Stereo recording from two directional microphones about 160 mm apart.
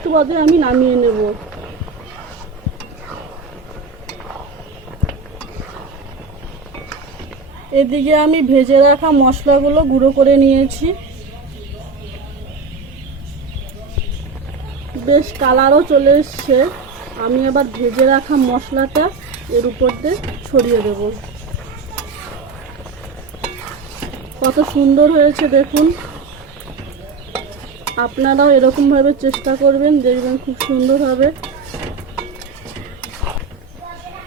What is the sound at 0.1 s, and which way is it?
Speech, 50° right (ahead or behind).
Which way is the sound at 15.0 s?
55° right (ahead or behind).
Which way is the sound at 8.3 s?
40° right (ahead or behind).